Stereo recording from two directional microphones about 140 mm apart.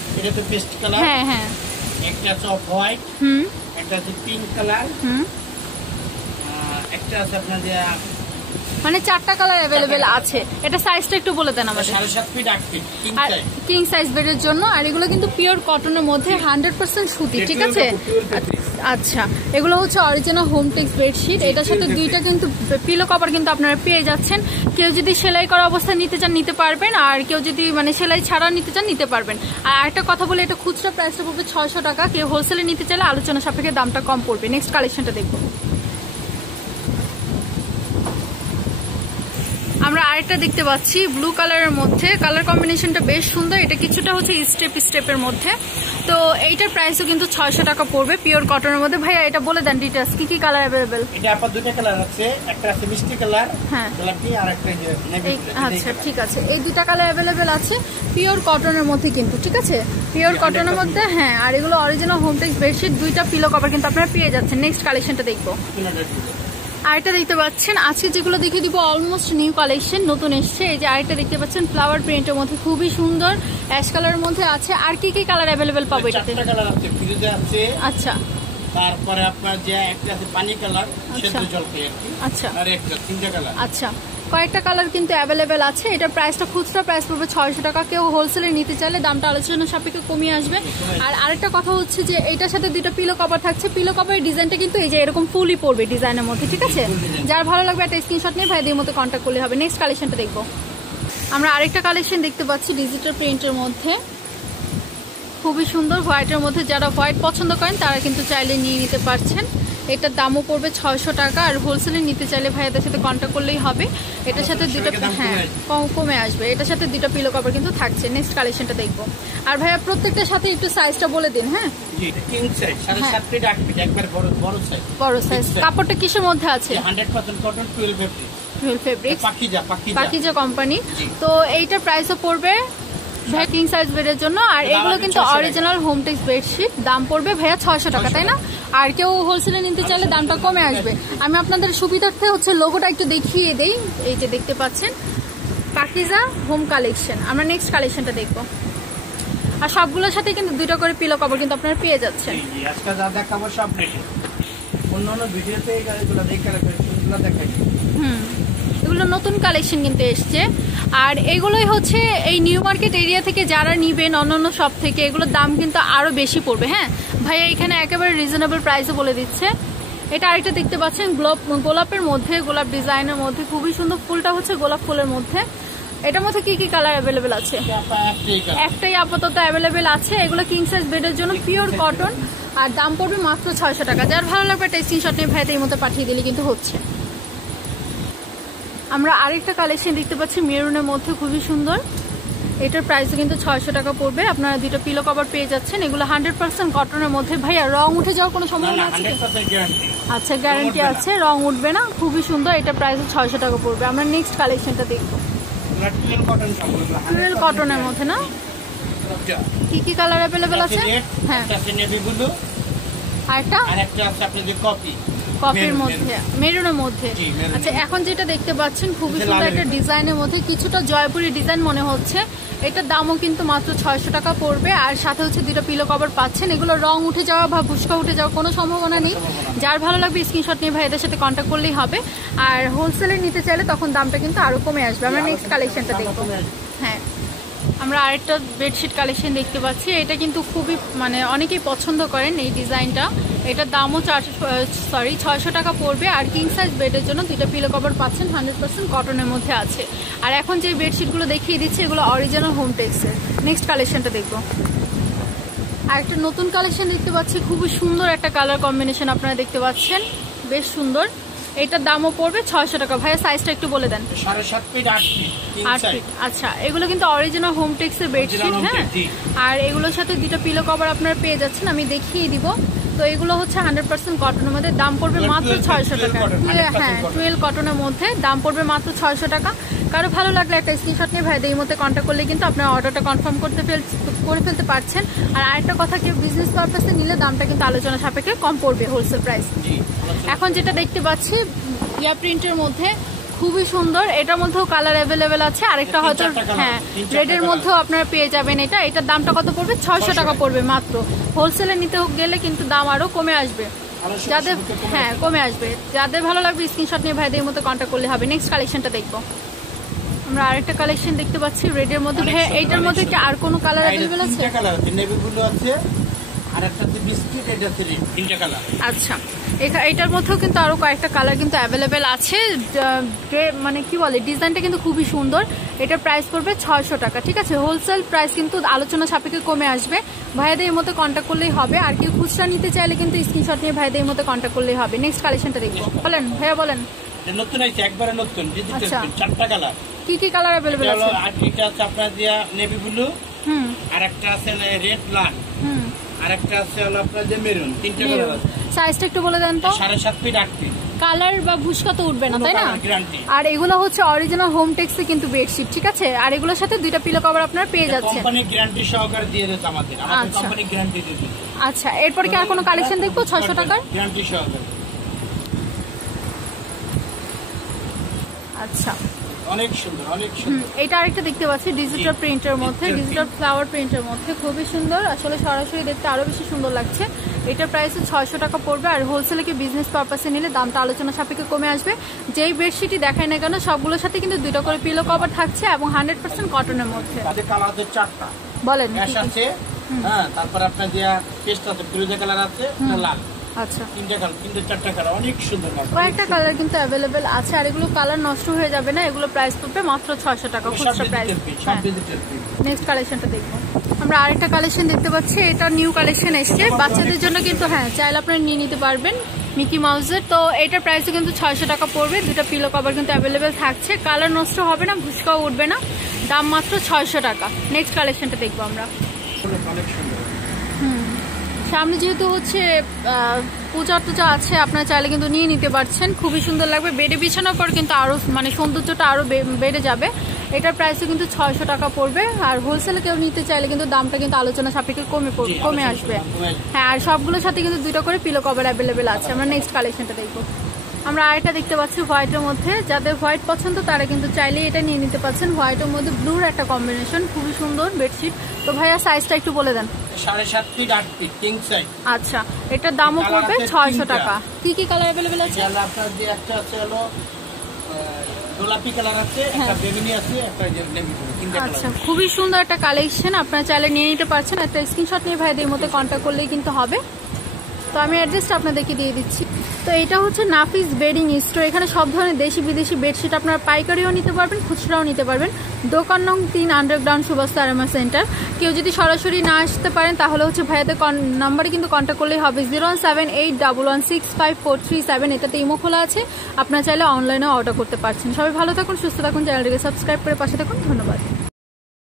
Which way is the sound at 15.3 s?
50° right (ahead or behind).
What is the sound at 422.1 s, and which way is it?
Speech, 70° right (ahead or behind).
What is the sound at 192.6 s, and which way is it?
Speech, 15° right (ahead or behind).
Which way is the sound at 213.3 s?
25° right (ahead or behind).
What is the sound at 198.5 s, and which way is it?
Speech, 45° right (ahead or behind).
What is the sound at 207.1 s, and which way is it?
Speech, 15° right (ahead or behind).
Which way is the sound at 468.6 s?
25° right (ahead or behind).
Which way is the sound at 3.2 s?
15° right (ahead or behind).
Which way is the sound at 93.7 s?
35° right (ahead or behind).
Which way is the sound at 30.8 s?
30° right (ahead or behind).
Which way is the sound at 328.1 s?
10° right (ahead or behind).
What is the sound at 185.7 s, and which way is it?
Speech, 30° right (ahead or behind).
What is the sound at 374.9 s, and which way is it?
Speech, 15° right (ahead or behind).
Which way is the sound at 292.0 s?
55° right (ahead or behind).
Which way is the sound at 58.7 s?
20° right (ahead or behind).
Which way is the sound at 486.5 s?
15° right (ahead or behind).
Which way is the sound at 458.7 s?
35° right (ahead or behind).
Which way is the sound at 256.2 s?
30° right (ahead or behind).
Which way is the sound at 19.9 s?
30° right (ahead or behind).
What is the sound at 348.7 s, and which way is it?
Speech, 25° right (ahead or behind).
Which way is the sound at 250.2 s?
15° right (ahead or behind).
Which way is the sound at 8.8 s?
20° right (ahead or behind).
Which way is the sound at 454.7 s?
40° right (ahead or behind).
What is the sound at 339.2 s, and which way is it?
Speech, 45° right (ahead or behind).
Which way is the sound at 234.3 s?
20° right (ahead or behind).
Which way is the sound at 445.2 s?
20° right (ahead or behind).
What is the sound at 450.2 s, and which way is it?
Speech, 35° right (ahead or behind).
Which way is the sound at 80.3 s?
50° right (ahead or behind).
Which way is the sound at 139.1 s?
45° right (ahead or behind).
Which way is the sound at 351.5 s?
45° right (ahead or behind).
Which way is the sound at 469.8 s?
10° right (ahead or behind).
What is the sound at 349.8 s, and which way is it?
Speech, 40° right (ahead or behind).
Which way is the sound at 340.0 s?
25° right (ahead or behind).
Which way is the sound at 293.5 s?
15° right (ahead or behind).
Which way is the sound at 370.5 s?
15° right (ahead or behind).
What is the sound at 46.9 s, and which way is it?
Speech, 20° right (ahead or behind).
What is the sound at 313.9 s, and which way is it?
A woman's voice, 30° right (ahead or behind).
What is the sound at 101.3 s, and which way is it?
Speech, 5° right (ahead or behind).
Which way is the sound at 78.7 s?
65° right (ahead or behind).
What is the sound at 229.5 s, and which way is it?
Speech, 15° right (ahead or behind).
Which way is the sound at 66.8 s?
15° right (ahead or behind).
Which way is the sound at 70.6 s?
10° right (ahead or behind).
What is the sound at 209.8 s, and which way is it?
Speech, 15° right (ahead or behind).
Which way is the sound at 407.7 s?
30° right (ahead or behind).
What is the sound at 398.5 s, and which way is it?
Speech, 15° right (ahead or behind).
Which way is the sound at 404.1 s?
15° right (ahead or behind).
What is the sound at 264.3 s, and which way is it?
Speech, 35° right (ahead or behind).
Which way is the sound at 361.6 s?
20° right (ahead or behind).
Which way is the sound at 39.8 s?
5° right (ahead or behind).